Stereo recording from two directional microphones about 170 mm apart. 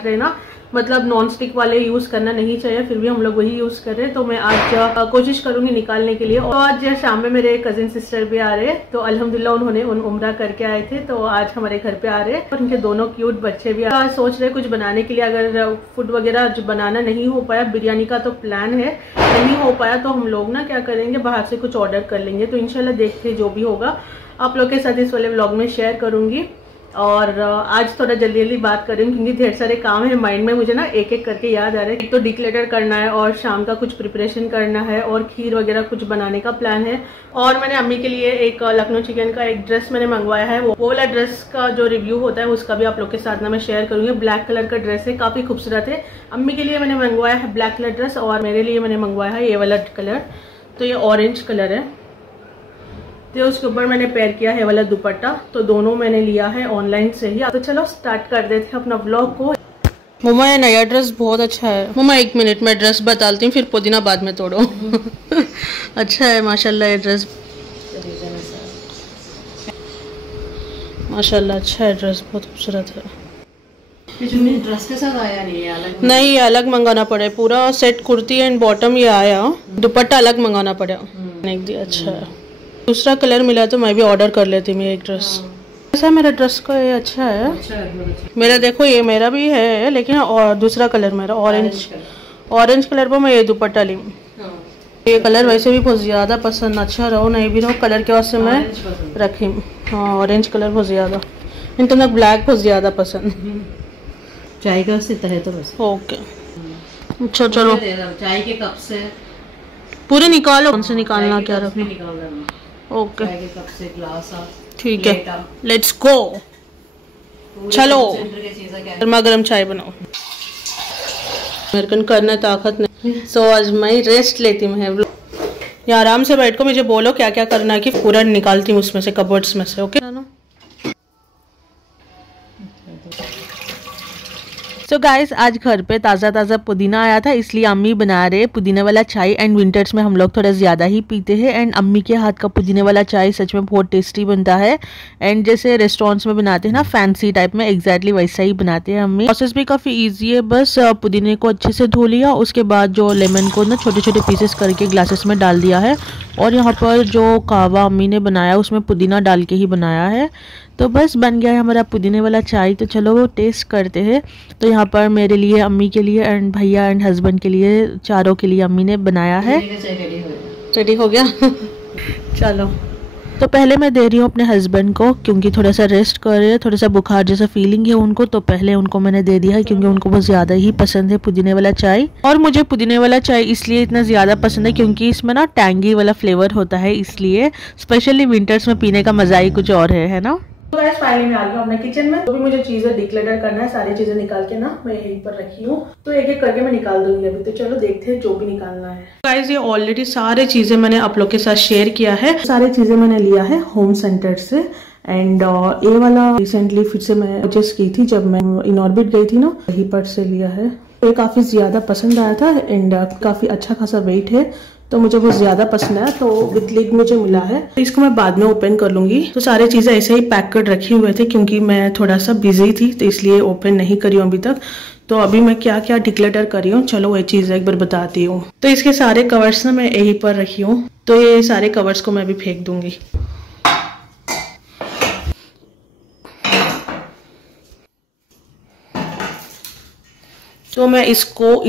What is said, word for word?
ना, मतलब non stick वाले यूज करना नहीं चाहिए, फिर भी हम लोग वही यूज कर रहे हैं। तो मैं आज कोशिश करूंगी निकालने के लिए। और आज शाम में मेरे कजिन सिस्टर भी आ रहे हैं, तो अल्हम्दुलिल्लाह उन्होंने उन उम्रा करके आए थे, तो आज हमारे घर पे आ रहे हैं। और उनके दोनों क्यूट बच्चे भी आज सोच रहे कुछ बनाने के लिए। अगर फूड वगैरह जो बनाना नहीं हो पाया, बिरयानी का तो प्लान है, नहीं हो पाया तो हम लोग ना क्या करेंगे, बाहर से कुछ ऑर्डर कर लेंगे। तो इंशाल्लाह देखते हैं, जो भी होगा आप लोग के साथ इस वाले व्लॉग में शेयर करूंगी। और आज थोड़ा जल्दी जल्दी बात करूँगी क्योंकि ढेर सारे काम है माइंड में, मुझे ना एक एक करके याद आ रहे हैं। एक तो डिक्लेटर करना है और शाम का कुछ प्रिपरेशन करना है और खीर वगैरह कुछ बनाने का प्लान है। और मैंने अम्मी के लिए एक लखनऊ चिकन का एक ड्रेस मैंने मंगवाया है, वो वाला ड्रेस का जो रिव्यू होता है उसका भी आप लोग के साथ ना मैं शेयर करूँगी। ब्लैक कलर का ड्रेस है, काफी खूबसूरत है। अम्मी के लिए मैंने मंगवाया है ब्लैक कलर ड्रेस और मेरे लिए मैंने मंगवाया है ये वाला कलर, तो ये ऑरेंज कलर है। तो उसके ऊपर मैंने पेयर किया है वाला दुपट्टा, तो दोनों मैंने लिया है ऑनलाइन से ही। तो चलो स्टार्ट कर देते हैं अपना व्लॉग को। मम्मा ये नया ड्रेस बहुत अच्छा है। मम्मा एक मिनट मैं ड्रेस बताती हूँ, फिर पुदीना बाद में तोड़ो। अच्छा है माशाल्लाह ये ड्रेस, माशाल्लाह अच्छा है ड्रेस, बहुत खूबसूरत है। ड्रेस के साथ आया नहीं है, अलग नहीं अलग मंगाना पड़े। पूरा सेट कुर्ती एंड बॉटम ये आया, दुपट्टा अलग मंगाना पड़ा। अच्छा है, दूसरा कलर मिला तो मैं भी ऑर्डर कर लेती मैं एक ड्रेस। ऐसा मेरा ड्रेस का ये अच्छा है, अच्छा है। मेरा देखो ये मेरा भी है, लेकिन और दूसरा कलर मेरा ऑरेंज ऑरेंज कलर पर मैं ये दुपट्टा ली। ये कलर वैसे भी बहुत ज़्यादा पसंद, अच्छा रहो नहीं भी रहो, कलर के वास्ते मैं रखी। हाँ ऑरेंज कलर बहुत ज़्यादा, इनका ब्लैक बहुत ज़्यादा पसंद। चाय का है तो बस ओके। अच्छा चलो चाय के कप से पूरे निकालो, कौन से निकालना क्या रखना, ओके कप से ग्लास, ठीक है लेट्स गो। चलो गर्मा गर्म चाय बनाओ, मेरे को करना ताकत नहीं। सो आज मैं रेस्ट लेती हूँ यहाँ आराम से बैठ को, मुझे बोलो क्या क्या करना है कि पूरा निकालती हूँ उसमें से, कबर्ड्स में से। ओके तो गाइस आज घर पे ताज़ा ताज़ा पुदीना आया था, इसलिए अम्मी बना रहे पुदीने वाला चाय। एंड विंटर्स में हम लोग थोड़ा ज़्यादा ही पीते हैं, एंड अम्मी के हाथ का पुदीने वाला चाय सच में बहुत टेस्टी बनता है। एंड जैसे रेस्टोरेंट्स में बनाते हैं ना फैंसी टाइप में, एग्जैक्टली वैसा ही बनाते हैं अम्मी। प्रोसेस भी काफ़ी ईजी है, बस पुदीने को अच्छे से धो लिया, उसके बाद जो लेमन को ना छोटे छोटे पीसेस करके ग्लासेस में डाल दिया है। और यहाँ पर जो कावा अम्मी ने बनाया उसमें पुदीना डाल के ही बनाया है, तो बस बन गया है हमारा पुदीने वाला चाय। तो चलो वो टेस्ट करते हैं। तो यहाँ पर मेरे लिए, अम्मी के लिए एंड भैया एंड हस्बैंड के लिए, चारों के लिए अम्मी ने बनाया है। रेडी हो गया चलो तो पहले मैं दे रही हूँ अपने हस्बैंड को, क्योंकि थोड़ा सा रेस्ट कर रहे हैं, थोड़ा सा बुखार जैसा फीलिंग है उनको, तो पहले उनको मैंने दे दिया है क्योंकि उनको बहुत ज़्यादा ही पसंद है पुदीने वाला चाय। और मुझे पुदीने वाला चाय इसलिए इतना ज़्यादा पसंद है क्योंकि इसमें ना टैंगी वाला फ्लेवर होता है, इसलिए स्पेशली विंटर्स में पीने का मज़ा ही कुछ और है, है ना। तो गाइस फाइनली मैं आ गई हूँ अपने किचन में। तो भी मुझे चीजें डिक्लेटर करना है, सारी चीजें निकाल के ना मैं यहीं पर रखी हूँ, तो एक एक करके मैं निकाल दूंगी अभी। तो चलो देखते हैं जो भी निकालना है। गाइस ये ऑलरेडी सारे चीजें मैंने आप लोग के साथ शेयर किया है, सारी चीजें मैंने लिया है होम सेंटर से। एंड uh, ये वाला रिसेंटली फिर से मैं परचेस की थी जब मैं इनऑर्बिट गई थी ना, वहीं पर से लिया है। ये काफी ज्यादा पसंद आया था एंड uh, काफी अच्छा खासा वेट है, तो मुझे बहुत ज्यादा पसंद आया, तो विद लिड मुझे मिला है। तो इसको मैं बाद में ओपन कर लूंगी। तो सारे चीजें ऐसे ही पैक कर रखे हुए थे क्योंकि मैं थोड़ा सा बिजी थी, तो इसलिए ओपन नहीं करी हूँ अभी तक। तो अभी मैं क्या क्या डिक्लेटर कर रही हूँ, चलो वो चीज़ एक बार बताती हूँ। तो इसके सारे कवर्स ना मैं यहीं पर रखी हूँ, तो ये सारे कवर्स को मैं भी फेंक दूंगी। तो मैं इसको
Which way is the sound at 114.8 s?
5° left (ahead or behind).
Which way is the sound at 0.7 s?
15° left (ahead or behind).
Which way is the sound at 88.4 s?
5° left (ahead or behind).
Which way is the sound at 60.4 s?
20° left (ahead or behind).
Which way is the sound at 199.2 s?
Centre (ahead or behind).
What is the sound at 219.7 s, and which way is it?
Speech, centre (ahead or behind).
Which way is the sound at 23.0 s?
10° left (ahead or behind).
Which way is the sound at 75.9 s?
10° left (ahead or behind).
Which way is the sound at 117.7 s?
5° left (ahead or behind).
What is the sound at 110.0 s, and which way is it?
Speech, centre (ahead or behind).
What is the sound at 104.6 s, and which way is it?
A woman's voice, 35° right (ahead or behind).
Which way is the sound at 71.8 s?
10° right (ahead or behind).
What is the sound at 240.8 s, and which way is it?
Speech, centre (ahead or behind).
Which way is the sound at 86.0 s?
5° left (ahead or behind).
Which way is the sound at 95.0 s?
5° left (ahead or behind).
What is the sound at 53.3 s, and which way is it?
A man's voice, 10° left (ahead or behind).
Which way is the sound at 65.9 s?
5° right (ahead or behind).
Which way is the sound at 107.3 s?
Centre (ahead or behind).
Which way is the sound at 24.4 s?
10° left (ahead or behind).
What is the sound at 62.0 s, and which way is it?
Speech, 5° right (ahead or behind).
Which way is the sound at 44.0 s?
10° left (ahead or behind).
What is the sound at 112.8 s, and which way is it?
Speech, centre (ahead or behind).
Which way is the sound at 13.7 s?
15° left (ahead or behind).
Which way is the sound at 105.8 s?
10° left (ahead or behind).